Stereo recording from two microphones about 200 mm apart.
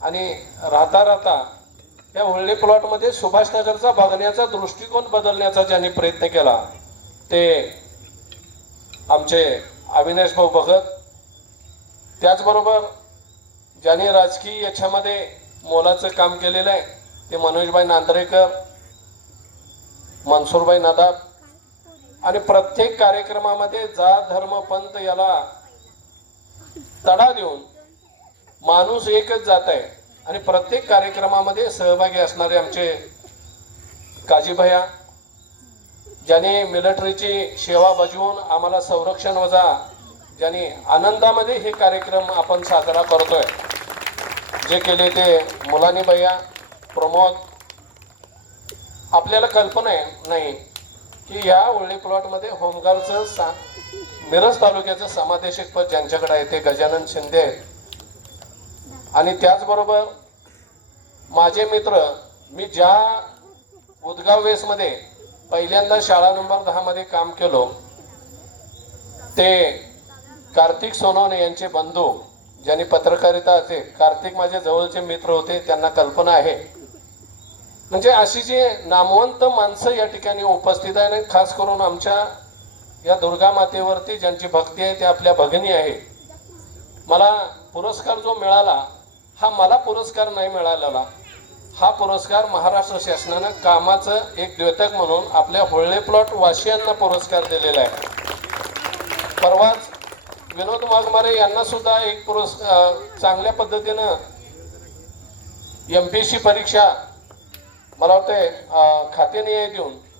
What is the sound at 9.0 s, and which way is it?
A man's voice, 40° left (ahead or behind).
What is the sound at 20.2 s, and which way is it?
A man's voice, 40° left (ahead or behind).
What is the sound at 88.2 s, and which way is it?
A man's voice, 40° left (ahead or behind).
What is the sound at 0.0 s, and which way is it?
A man's voice, 40° left (ahead or behind).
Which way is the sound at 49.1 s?
40° left (ahead or behind).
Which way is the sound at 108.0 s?
40° left (ahead or behind).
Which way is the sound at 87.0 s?
40° left (ahead or behind).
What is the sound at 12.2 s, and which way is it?
A man's voice, 40° left (ahead or behind).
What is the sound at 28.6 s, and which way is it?
A man's voice, 40° left (ahead or behind).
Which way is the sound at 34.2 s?
40° left (ahead or behind).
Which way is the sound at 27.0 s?
40° left (ahead or behind).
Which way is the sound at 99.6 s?
40° left (ahead or behind).